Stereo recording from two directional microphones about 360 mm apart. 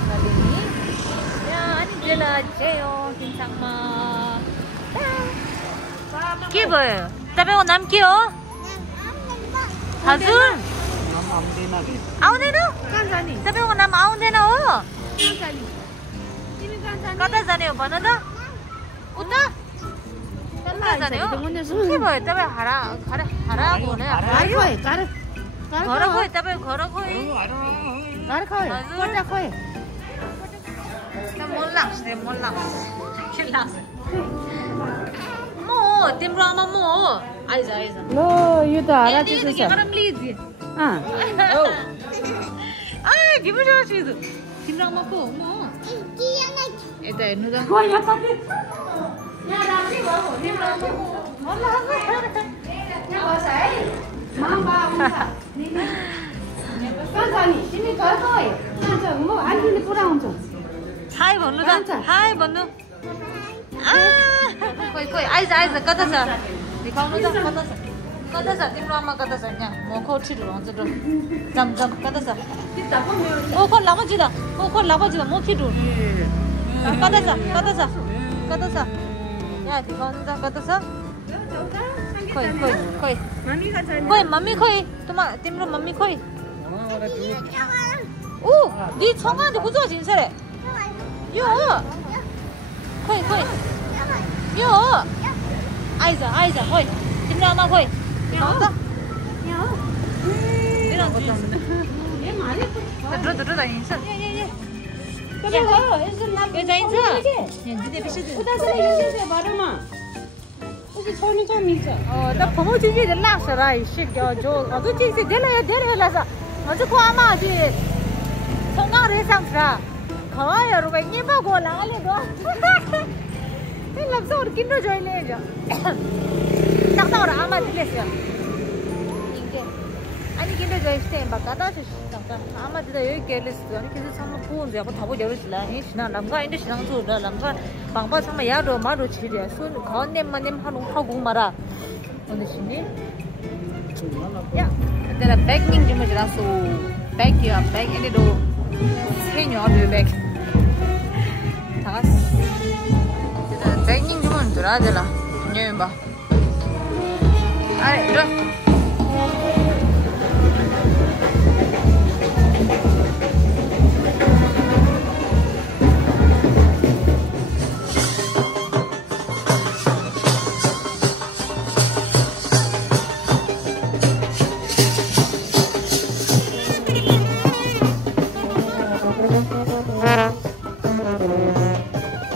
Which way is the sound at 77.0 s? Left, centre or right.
Centre.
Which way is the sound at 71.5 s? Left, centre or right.
Centre.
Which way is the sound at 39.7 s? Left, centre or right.
Right.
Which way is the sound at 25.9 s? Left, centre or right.
Centre.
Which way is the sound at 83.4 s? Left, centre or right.
Right.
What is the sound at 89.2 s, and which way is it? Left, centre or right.
Speech, centre.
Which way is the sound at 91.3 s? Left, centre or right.
Centre.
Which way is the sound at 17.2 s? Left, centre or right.
Centre.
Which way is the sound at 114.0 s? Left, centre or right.
Centre.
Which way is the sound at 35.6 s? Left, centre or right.
Centre.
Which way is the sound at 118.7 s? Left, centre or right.
Centre.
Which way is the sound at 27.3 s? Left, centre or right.
Right.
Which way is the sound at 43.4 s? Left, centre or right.
Right.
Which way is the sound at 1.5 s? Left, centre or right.
Centre.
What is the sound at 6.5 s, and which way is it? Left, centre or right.
Speech, centre.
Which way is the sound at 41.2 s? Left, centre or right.
Right.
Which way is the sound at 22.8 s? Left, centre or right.
Centre.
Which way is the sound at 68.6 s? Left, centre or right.
Centre.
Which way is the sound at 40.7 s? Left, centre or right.
Centre.